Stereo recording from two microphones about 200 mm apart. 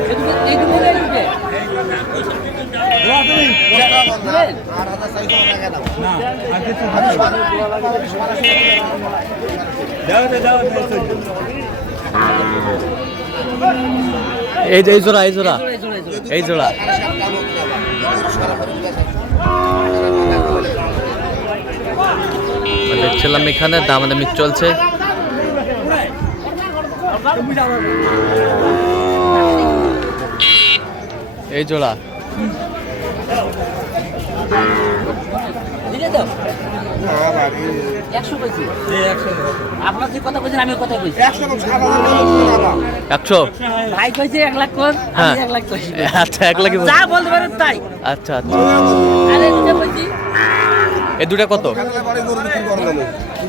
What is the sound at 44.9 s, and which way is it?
Speech, 5° left (ahead or behind).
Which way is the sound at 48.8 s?
20° right (ahead or behind).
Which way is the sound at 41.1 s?
40° right (ahead or behind).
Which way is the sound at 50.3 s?
50° left (ahead or behind).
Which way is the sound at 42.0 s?
Centre (ahead or behind).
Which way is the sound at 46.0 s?
Centre (ahead or behind).